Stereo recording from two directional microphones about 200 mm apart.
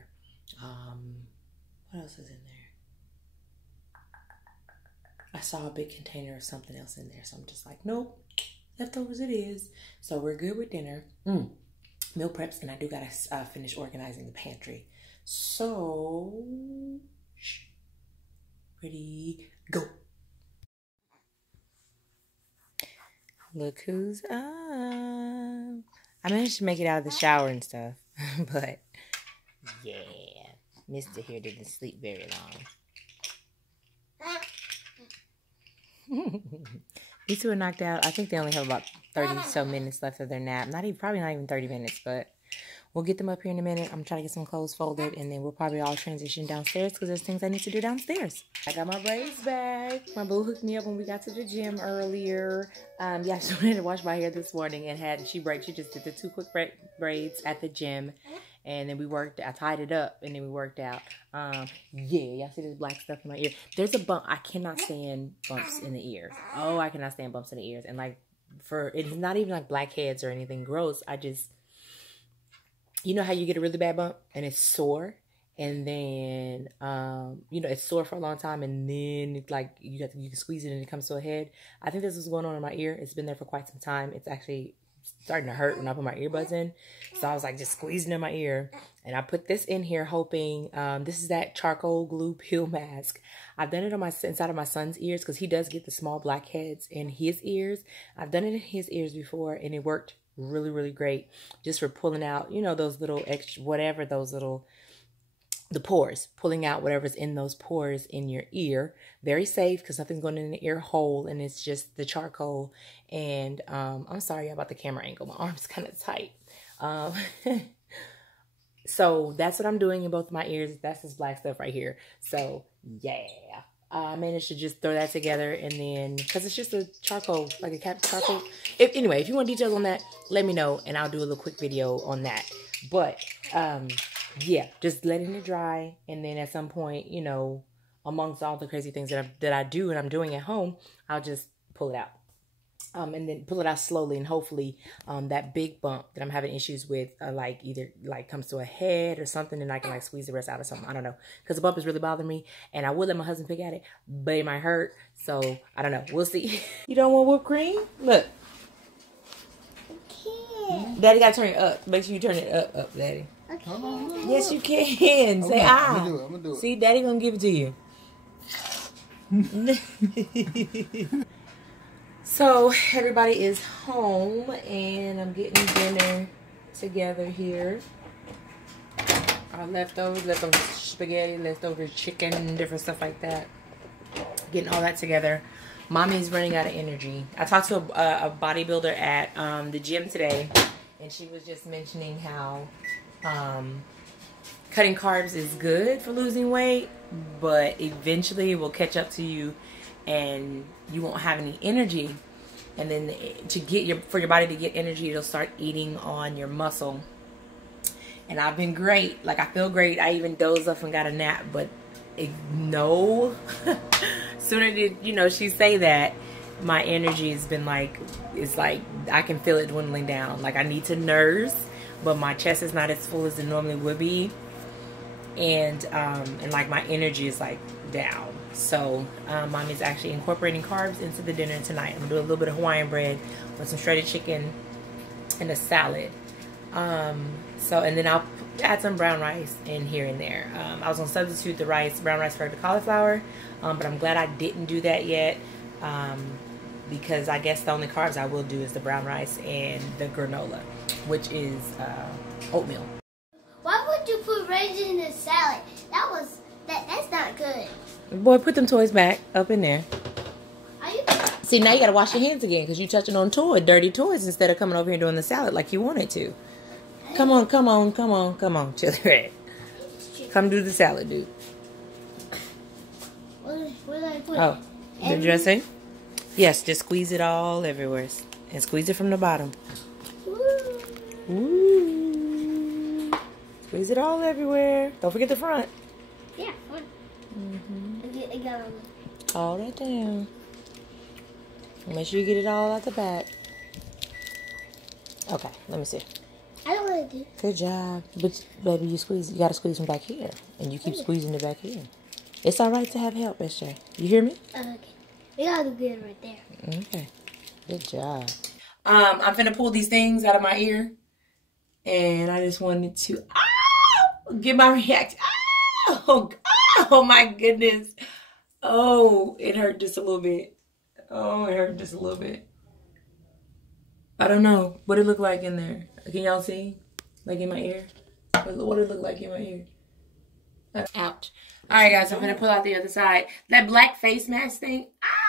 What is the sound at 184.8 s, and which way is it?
A woman's voice, 10° right (ahead or behind).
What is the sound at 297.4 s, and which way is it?
Speech, 10° left (ahead or behind).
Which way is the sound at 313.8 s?
55° left (ahead or behind).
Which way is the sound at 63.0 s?
10° left (ahead or behind).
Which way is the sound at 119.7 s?
5° right (ahead or behind).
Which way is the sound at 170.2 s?
30° right (ahead or behind).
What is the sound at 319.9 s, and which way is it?
Speech, 50° left (ahead or behind).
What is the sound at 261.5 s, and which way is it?
A woman's voice, 20° left (ahead or behind).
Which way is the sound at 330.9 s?
30° right (ahead or behind).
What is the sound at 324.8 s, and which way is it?
Speech, 10° left (ahead or behind).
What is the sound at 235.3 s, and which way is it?
Speech, 10° right (ahead or behind).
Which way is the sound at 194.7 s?
10° right (ahead or behind).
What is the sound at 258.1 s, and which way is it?
A woman's voice, 10° left (ahead or behind).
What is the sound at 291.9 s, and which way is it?
Speech, centre (ahead or behind).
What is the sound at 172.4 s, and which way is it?
Speech, 10° right (ahead or behind).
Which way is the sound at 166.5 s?
25° right (ahead or behind).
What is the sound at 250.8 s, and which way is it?
Speech, 15° right (ahead or behind).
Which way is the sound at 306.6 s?
10° left (ahead or behind).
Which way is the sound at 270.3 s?
10° left (ahead or behind).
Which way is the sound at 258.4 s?
15° right (ahead or behind).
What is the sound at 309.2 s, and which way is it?
Speech, 60° left (ahead or behind).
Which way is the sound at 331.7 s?
60° right (ahead or behind).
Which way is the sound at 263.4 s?
25° left (ahead or behind).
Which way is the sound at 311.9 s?
55° left (ahead or behind).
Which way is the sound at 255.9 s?
5° left (ahead or behind).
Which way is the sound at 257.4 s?
5° right (ahead or behind).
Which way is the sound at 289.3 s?
5° left (ahead or behind).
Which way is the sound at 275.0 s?
10° left (ahead or behind).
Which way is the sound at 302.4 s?
25° left (ahead or behind).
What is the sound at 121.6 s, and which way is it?
Speech, centre (ahead or behind).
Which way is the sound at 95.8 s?
5° right (ahead or behind).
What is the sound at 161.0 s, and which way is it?
A woman's voice, 45° right (ahead or behind).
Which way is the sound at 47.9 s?
Centre (ahead or behind).